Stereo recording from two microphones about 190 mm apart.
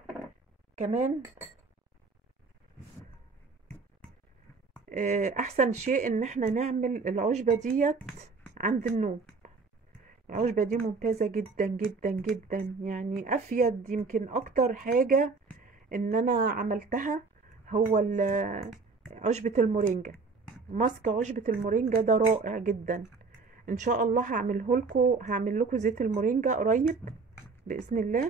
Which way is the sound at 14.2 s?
40° right (ahead or behind).